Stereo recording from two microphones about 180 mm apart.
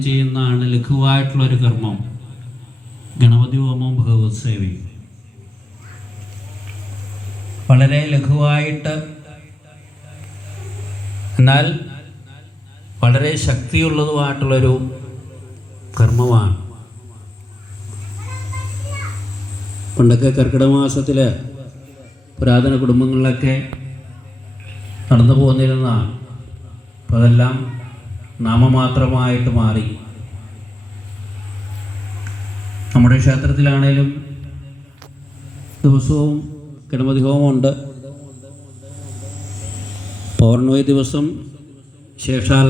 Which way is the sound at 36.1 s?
5° left (ahead or behind).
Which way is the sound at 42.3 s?
10° right (ahead or behind).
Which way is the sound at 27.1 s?
10° left (ahead or behind).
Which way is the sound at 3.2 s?
15° left (ahead or behind).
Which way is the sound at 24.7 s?
5° left (ahead or behind).